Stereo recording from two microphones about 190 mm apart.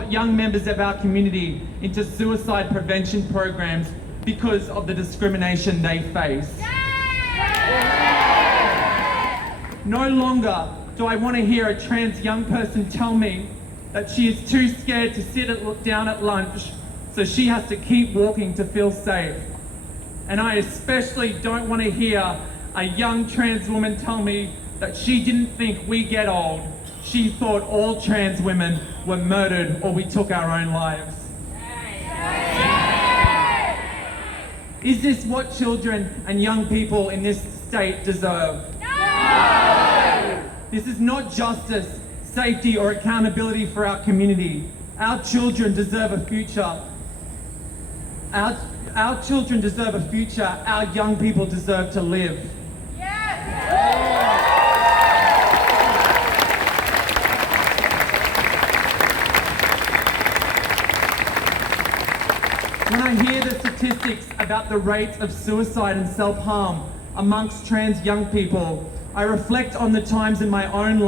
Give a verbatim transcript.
young members of our community into suicide prevention programs because of the discrimination they face. No longer do I want to hear a trans young person tell me that she is too scared to sit at, down at lunch, so she has to keep walking to feel safe. And I especially don't want to hear a young trans woman tell me that she didn't think we get old. She thought all trans women were murdered or we took our own lives. Is this what children and young people in this state deserve? No! This is not justice, safety, or accountability for our community. Our children deserve a future. Our, our children deserve a future. Our young people deserve to live. Yes! When I hear the statistics about the rates of suicide and self-harm amongst trans young people, I reflect on the times in my own life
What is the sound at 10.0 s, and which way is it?
A man's voice, 10° right (ahead or behind).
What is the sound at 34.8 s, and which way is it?
A man's voice, 15° right (ahead or behind).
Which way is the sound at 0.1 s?
10° right (ahead or behind).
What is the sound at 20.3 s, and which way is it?
A man's voice, 10° right (ahead or behind).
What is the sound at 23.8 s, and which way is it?
A man's voice, 10° right (ahead or behind).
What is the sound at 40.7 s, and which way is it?
A man's voice, 15° right (ahead or behind).